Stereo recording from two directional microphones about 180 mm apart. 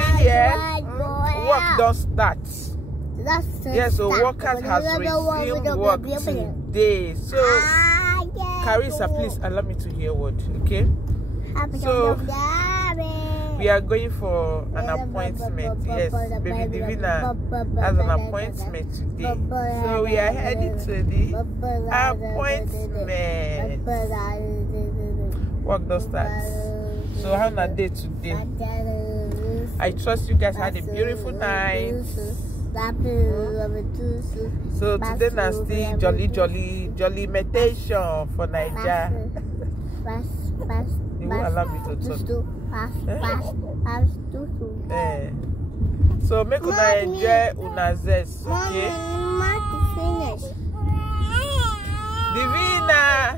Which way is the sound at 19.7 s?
10° left (ahead or behind).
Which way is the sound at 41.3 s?
5° left (ahead or behind).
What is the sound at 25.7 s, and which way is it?
Speech, 10° left (ahead or behind).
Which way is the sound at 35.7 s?
10° left (ahead or behind).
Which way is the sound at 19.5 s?
30° left (ahead or behind).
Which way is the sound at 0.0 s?
15° left (ahead or behind).